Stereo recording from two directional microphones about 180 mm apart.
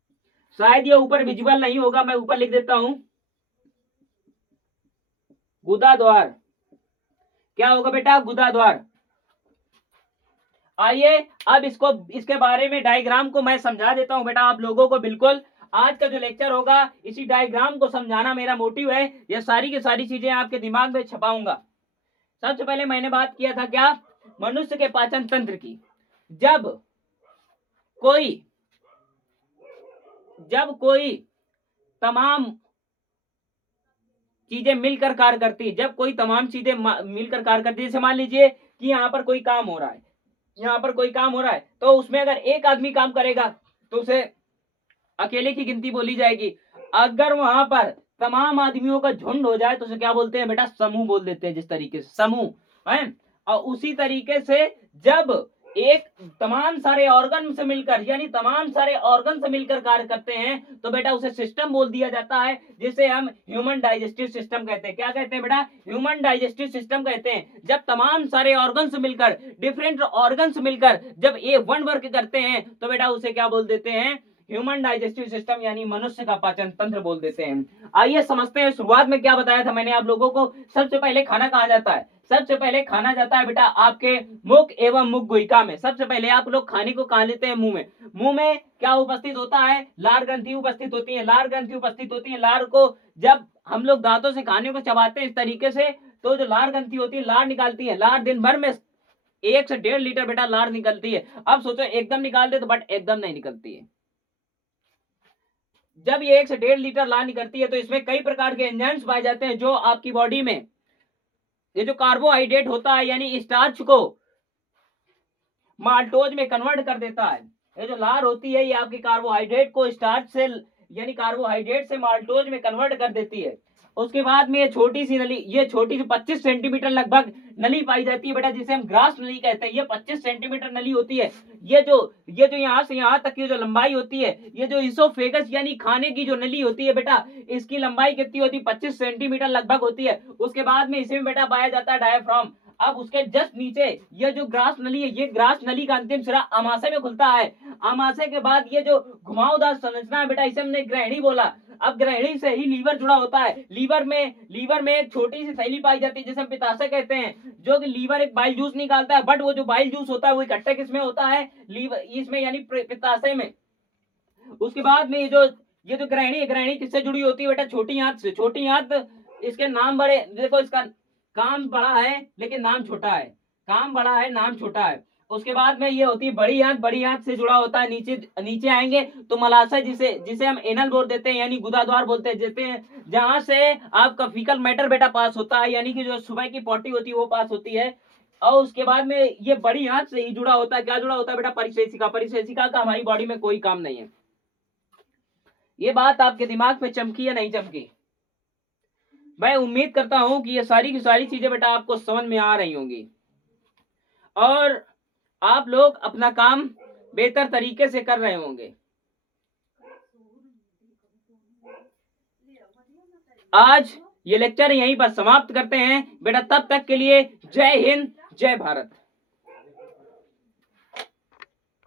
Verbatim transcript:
शायद ये ऊपर विजुअल नहीं होगा, मैं ऊपर लिख देता हूं गुदा द्वार। क्या होगा बेटा? गुदा द्वार। आइए अब इसको इसके बारे में डायग्राम को मैं समझा देता हूं बेटा आप लोगों को। बिल्कुल आज का जो लेक्चर होगा इसी डायग्राम को समझाना मेरा मोटिव है। ये सारी की सारी चीजें आपके दिमाग में छपाऊंगा। सबसे पहले मैंने बात किया था क्या? मनुष्य के पाचन तंत्र की। जब कोई जब कोई तमाम चीजें मिलकर कार्य करती है, जब कोई तमाम चीजें मिलकर कार्य करती है, जैसे मान लीजिए कि यहाँ पर कोई काम हो रहा है, यहाँ पर कोई काम हो रहा है, तो उसमें अगर एक आदमी काम करेगा तो उसे अकेले की गिनती बोली जाएगी। अगर वहां पर तमाम आदमियों का झुंड हो जाए तो उसे क्या बोलते हैं बेटा? समूह बोल देते हैं। जिस तरीके से समूह है, और उसी तरीके से जब एक तमाम सारे ऑर्गन से मिलकर यानी तमाम सारे ऑर्गन से मिलकर कार्य करते हैं तो बेटा उसे सिस्टम बोल दिया जाता है, जिसे हम ह्यूमन डाइजेस्टिव सिस्टम कहते हैं। क्या कहते हैं बेटा? ह्यूमन डाइजेस्टिव सिस्टम कहते हैं। जब तमाम सारे ऑर्गन से मिलकर डिफरेंट ऑर्गन से मिलकर जब ये वन वर्क करते हैं तो बेटा उसे क्या बोल देते हैं? ह्यूमन डाइजेस्टिव सिस्टम यानी मनुष्य का पाचन तंत्र बोल देते हैं। आइए समझते हैं शुरुआत में क्या बताया था मैंने आप लोगों को। सबसे पहले खाना कहाँ जाता है? सबसे पहले खाना जाता है बेटा आपके मुख एवं मुख गुहिका में। सबसे पहले आप लोग खाने को कहाँ लेते हैं? मुंह में। मुंह में क्या उपस्थित होता है? लार ग्रंथि उपस्थित होती है। लार ग्रंथि उपस्थित होती है। लार को जब हम लोग दांतों से खाने को चबाते हैं इस तरीके से, तो जो लार ग्रंथि होती है लार निकालती है। लार दिन भर में एक से डेढ़ लीटर बेटा लार निकलती है। अब सोचो एकदम निकाल दे तो बट एकदम नहीं निकलती है। जब ये एक से डेढ़ लीटर लार निकलती है तो इसमें कई प्रकार के एंजाइम्स पाए जाते हैं जो आपकी बॉडी में ये जो कार्बोहाइड्रेट होता है यानी स्टार्च को माल्टोज में कन्वर्ट कर देता है। ये जो लार होती है ये आपकी कार्बोहाइड्रेट को स्टार्च से यानी कार्बोहाइड्रेट से माल्टोज में कन्वर्ट कर देती है। उसके बाद में ये छोटी सी नली, ये छोटी सी पच्चीस सेंटीमीटर लगभग नली पाई जाती है बेटा, जिसे हम ग्रास नली कहते हैं। ये पच्चीस सेंटीमीटर नली होती है। ये जो ये जो यहाँ से यहाँ तक की जो लंबाई होती है, ये जो इसोफेगस यानी खाने की जो नली होती है बेटा, इसकी लंबाई कितनी होती है? पच्चीस सेंटीमीटर लगभग होती है। उसके बाद में इसे में बेटा पाया जाता है डायाफ्राम। अब उसके जस्ट नीचे ये जो ग्रास नली है, ये ग्रास नली का अंतिम सिरा आमाशय में खुलता है। आमाशय के बाद ये जो घुमावदार संरचना है बेटा, इसे हमने ग्रहणी बोला। अब ग्रहणी से ही लीवर जुड़ा होता है। लीवर में लीवर में एक छोटी सी थैली पाई जाती है जिसे हम पित्ताशय कहते हैं, जो कि लीवर एक बाइल जूस निकालता है। बट वो जो बाइल जूस होता है वो इकट्ठा किसमें होता है? लीवर इसमें यानी पित्ताशय में। उसके बाद में ये जो ये जो ग्रहणी है, ग्रहणी किससे जुड़ी होती है बेटा? छोटी आंत से। छोटी आंत इसके नाम बड़े, देखो इसका काम बड़ा है लेकिन नाम छोटा है। काम बड़ा है नाम छोटा है। उसके बाद में ये होती है बड़ी आंत। बड़ी आंत से जुड़ा होता है नीचे नीचे आएंगे तो मलाशय, जिसे जिसे हम एनल बोल देते हैं यानी गुदाद्वार बोलते हैं, देते हैं जहां से आपका फीकल मैटर बेटा पास होता है यानी कि जो सुबह की पॉटी होती है वो पास होती है। और उसके बाद में ये बड़ी आंत से ही जुड़ा होता है। क्या जुड़ा होता है बेटा? परिशेषिका। परिशेषिका का हमारी बॉडी में कोई काम नहीं है। ये बात आपके दिमाग में चमकी या नहीं चमकी? मैं उम्मीद करता हूं कि ये सारी की सारी चीजें बेटा आपको समझ में आ रही होंगी और आप लोग अपना काम बेहतर तरीके से कर रहे होंगे। आज ये लेक्चर यहीं पर समाप्त करते हैं बेटा। तब तक के लिए जय हिंद, जय भारत।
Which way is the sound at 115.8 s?
25° right (ahead or behind).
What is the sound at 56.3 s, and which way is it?
Speech, 20° right (ahead or behind).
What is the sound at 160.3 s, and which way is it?
A woman's voice, 15° right (ahead or behind).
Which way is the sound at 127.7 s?
45° right (ahead or behind).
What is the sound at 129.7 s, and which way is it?
A man's voice, 35° right (ahead or behind).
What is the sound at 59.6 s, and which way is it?
Speech, 30° right (ahead or behind).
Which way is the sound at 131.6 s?
25° right (ahead or behind).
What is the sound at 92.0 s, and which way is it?
Speech, 30° right (ahead or behind).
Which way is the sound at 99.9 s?
10° right (ahead or behind).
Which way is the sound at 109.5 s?
10° right (ahead or behind).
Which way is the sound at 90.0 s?
35° right (ahead or behind).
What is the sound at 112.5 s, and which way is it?
Speech, 15° right (ahead or behind).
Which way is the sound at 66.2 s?
35° right (ahead or behind).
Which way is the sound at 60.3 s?
15° right (ahead or behind).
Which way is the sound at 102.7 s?
15° right (ahead or behind).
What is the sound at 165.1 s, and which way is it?
A woman's voice, 25° right (ahead or behind).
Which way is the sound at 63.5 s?
20° right (ahead or behind).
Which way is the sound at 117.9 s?
20° right (ahead or behind).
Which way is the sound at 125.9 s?
25° right (ahead or behind).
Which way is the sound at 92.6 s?
15° right (ahead or behind).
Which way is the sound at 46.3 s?
35° right (ahead or behind).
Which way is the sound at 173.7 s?
40° right (ahead or behind).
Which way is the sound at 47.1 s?
10° right (ahead or behind).